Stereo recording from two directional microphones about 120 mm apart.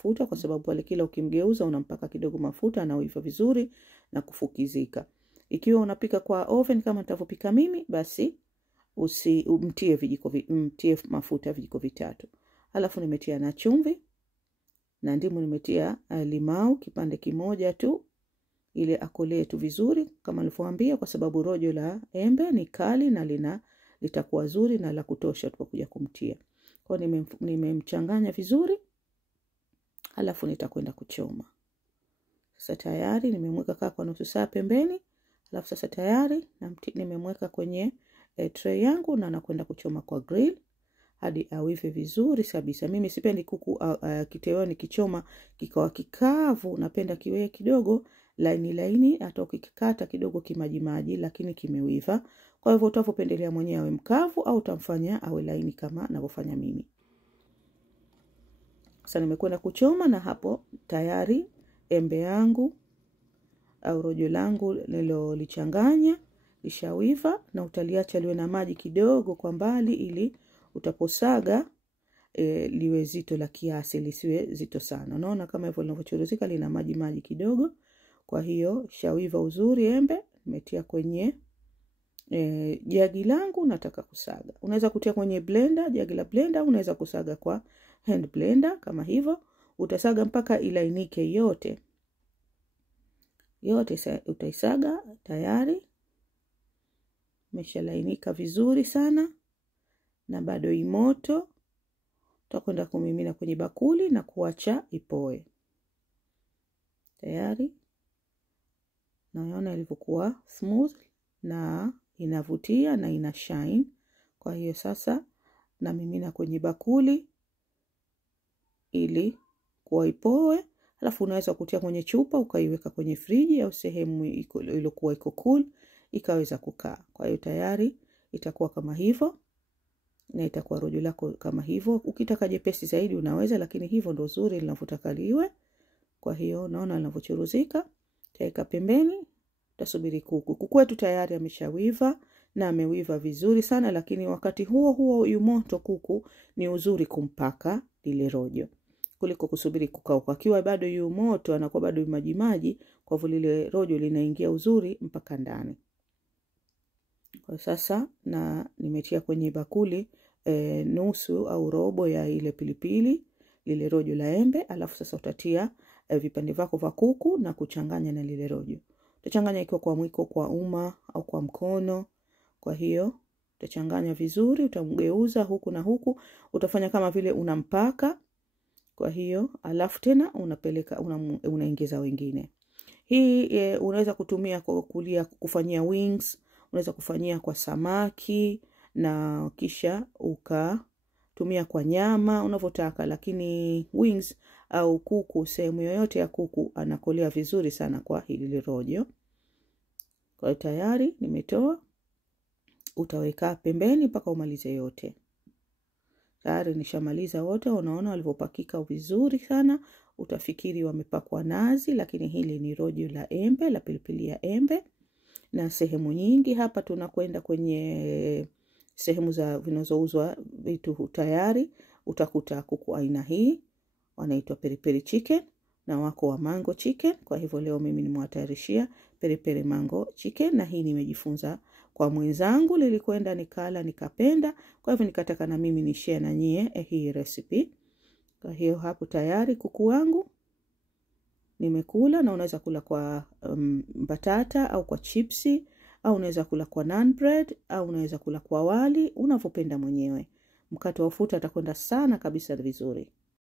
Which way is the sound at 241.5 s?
20° right (ahead or behind).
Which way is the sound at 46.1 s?
25° right (ahead or behind).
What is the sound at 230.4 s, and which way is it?
Speech, 25° right (ahead or behind).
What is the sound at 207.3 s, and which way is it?
Speech, 20° right (ahead or behind).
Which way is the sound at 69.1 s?
15° right (ahead or behind).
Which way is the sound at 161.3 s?
20° right (ahead or behind).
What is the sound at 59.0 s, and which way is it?
Speech, 20° right (ahead or behind).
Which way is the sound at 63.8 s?
20° right (ahead or behind).